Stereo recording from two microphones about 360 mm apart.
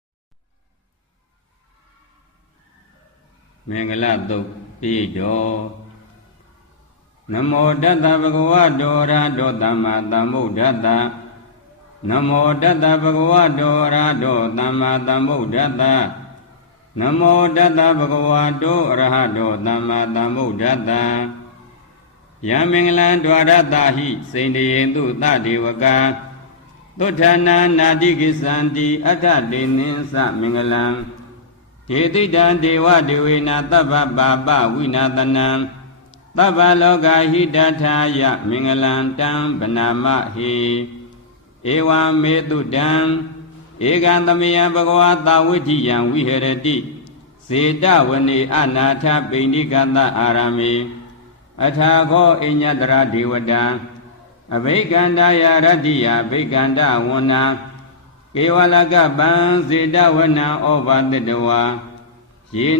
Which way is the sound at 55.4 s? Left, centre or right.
Left.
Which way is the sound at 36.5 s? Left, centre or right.
Centre.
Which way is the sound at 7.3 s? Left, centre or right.
Centre.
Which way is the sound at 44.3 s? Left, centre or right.
Centre.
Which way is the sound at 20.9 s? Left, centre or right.
Centre.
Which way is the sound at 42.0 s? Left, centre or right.
Centre.